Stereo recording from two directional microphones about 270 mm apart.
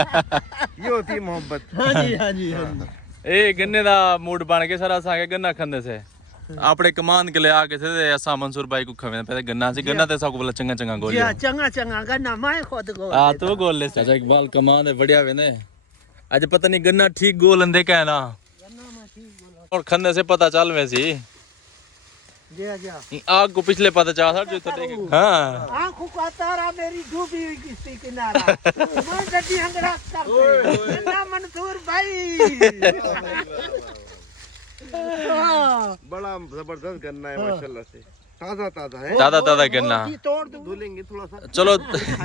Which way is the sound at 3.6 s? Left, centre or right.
Centre.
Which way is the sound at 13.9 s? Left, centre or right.
Centre.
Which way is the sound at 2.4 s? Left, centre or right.
Left.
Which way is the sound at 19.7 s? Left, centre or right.
Centre.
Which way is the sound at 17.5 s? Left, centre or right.
Centre.